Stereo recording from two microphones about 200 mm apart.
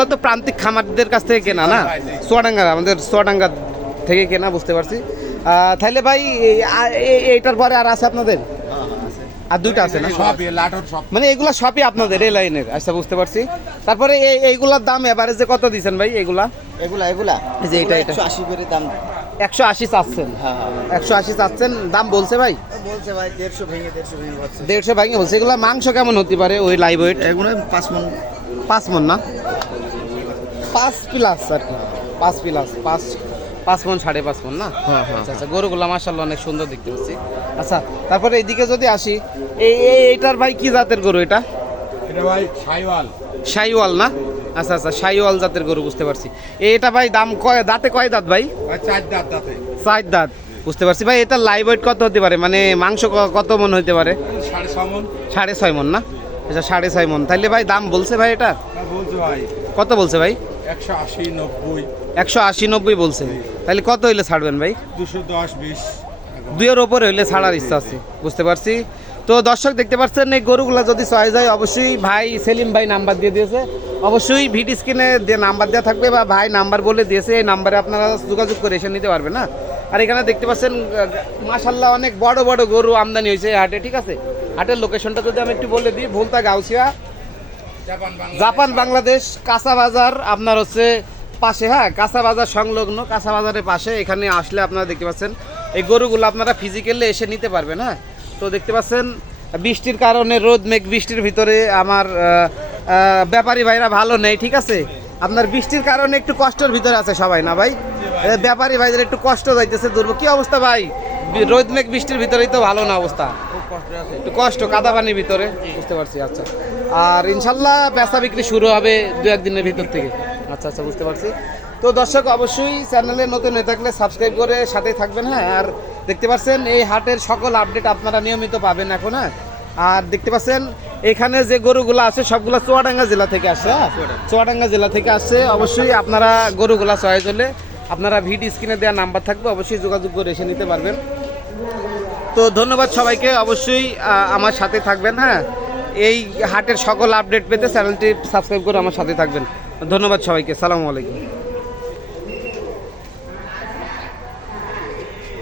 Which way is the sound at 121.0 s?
15° left (ahead or behind).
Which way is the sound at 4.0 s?
10° left (ahead or behind).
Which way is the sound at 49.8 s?
5° left (ahead or behind).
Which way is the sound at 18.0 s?
30° right (ahead or behind).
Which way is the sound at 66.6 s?
10° left (ahead or behind).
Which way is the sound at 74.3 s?
5° left (ahead or behind).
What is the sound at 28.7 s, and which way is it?
Speech, 20° left (ahead or behind).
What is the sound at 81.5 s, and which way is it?
A man's voice, 20° left (ahead or behind).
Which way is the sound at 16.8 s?
20° right (ahead or behind).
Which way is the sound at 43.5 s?
Centre (ahead or behind).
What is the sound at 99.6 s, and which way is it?
Speech, 5° right (ahead or behind).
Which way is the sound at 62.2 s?
5° left (ahead or behind).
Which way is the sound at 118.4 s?
Centre (ahead or behind).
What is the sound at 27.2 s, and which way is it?
A man's voice, 60° right (ahead or behind).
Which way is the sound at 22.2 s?
20° left (ahead or behind).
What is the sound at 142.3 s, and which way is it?
A man's voice, 10° left (ahead or behind).